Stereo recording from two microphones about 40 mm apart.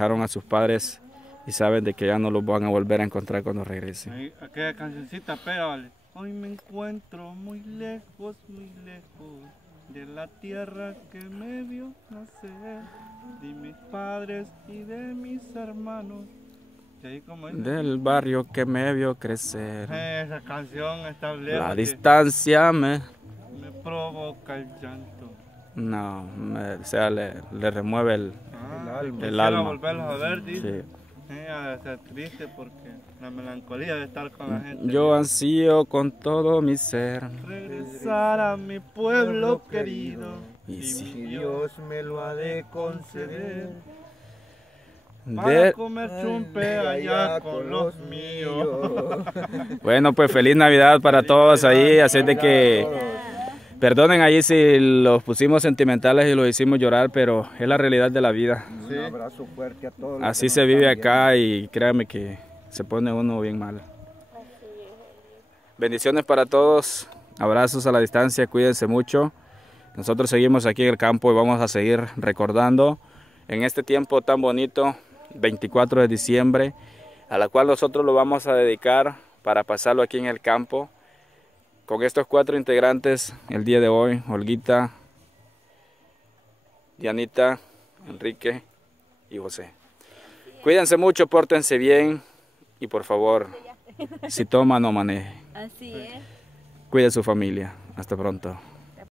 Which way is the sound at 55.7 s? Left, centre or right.
Centre.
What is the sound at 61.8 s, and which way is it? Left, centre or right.
Speech, centre.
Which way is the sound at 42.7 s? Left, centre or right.
Left.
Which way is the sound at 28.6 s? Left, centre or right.
Centre.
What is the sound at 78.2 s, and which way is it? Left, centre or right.
Speech, left.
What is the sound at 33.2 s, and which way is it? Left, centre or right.
Speech, centre.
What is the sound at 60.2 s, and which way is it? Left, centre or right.
Speech, centre.